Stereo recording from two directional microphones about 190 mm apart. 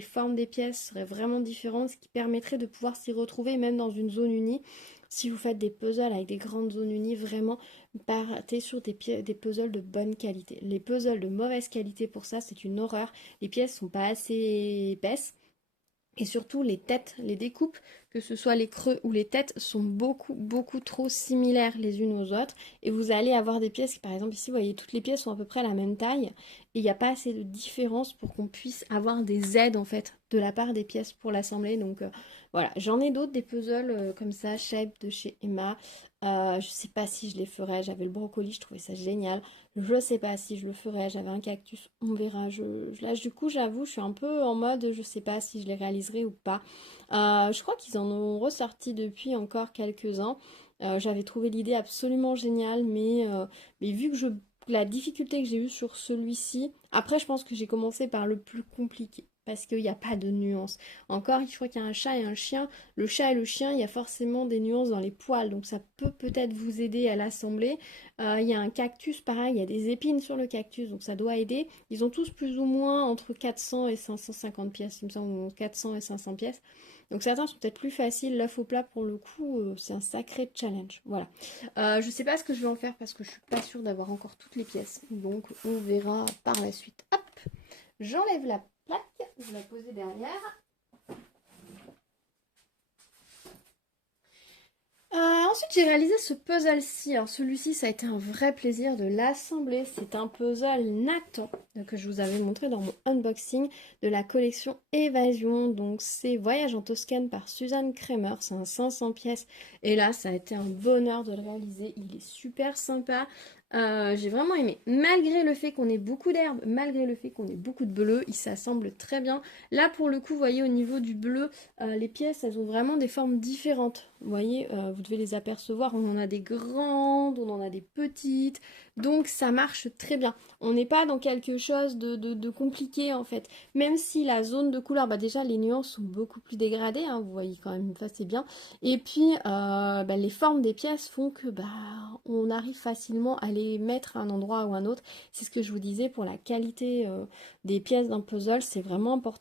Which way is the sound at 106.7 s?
40° left (ahead or behind).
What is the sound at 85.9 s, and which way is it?
Speech, 55° left (ahead or behind).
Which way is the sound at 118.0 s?
55° left (ahead or behind).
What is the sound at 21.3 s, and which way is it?
Speech, 45° left (ahead or behind).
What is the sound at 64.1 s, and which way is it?
Speech, 40° left (ahead or behind).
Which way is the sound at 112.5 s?
45° left (ahead or behind).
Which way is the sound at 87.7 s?
45° left (ahead or behind).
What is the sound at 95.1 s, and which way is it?
Speech, 35° left (ahead or behind).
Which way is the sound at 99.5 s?
25° left (ahead or behind).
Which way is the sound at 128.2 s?
50° left (ahead or behind).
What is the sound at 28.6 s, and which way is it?
A woman's voice, 55° left (ahead or behind).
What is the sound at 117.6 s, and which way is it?
Speech, 40° left (ahead or behind).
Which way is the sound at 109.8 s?
45° left (ahead or behind).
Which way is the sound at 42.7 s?
30° left (ahead or behind).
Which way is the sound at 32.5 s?
35° left (ahead or behind).